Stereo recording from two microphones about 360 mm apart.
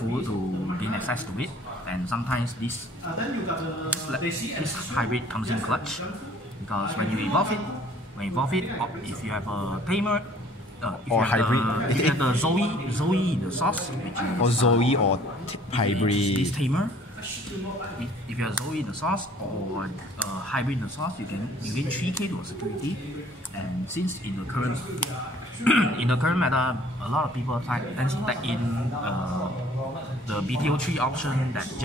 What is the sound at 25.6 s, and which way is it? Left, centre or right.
A man's voice, centre.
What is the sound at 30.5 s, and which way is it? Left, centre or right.
A man's voice, centre.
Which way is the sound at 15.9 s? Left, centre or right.
Centre.